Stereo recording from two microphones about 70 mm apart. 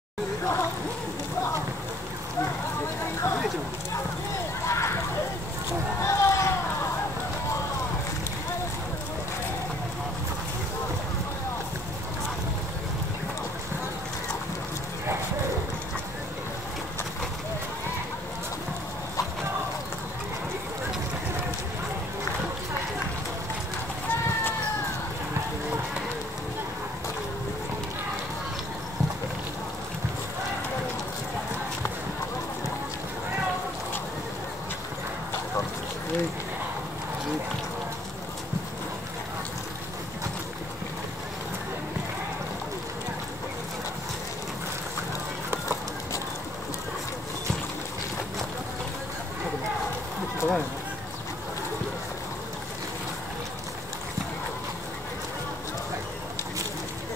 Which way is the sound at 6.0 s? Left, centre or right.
Left.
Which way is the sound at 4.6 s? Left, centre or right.
Left.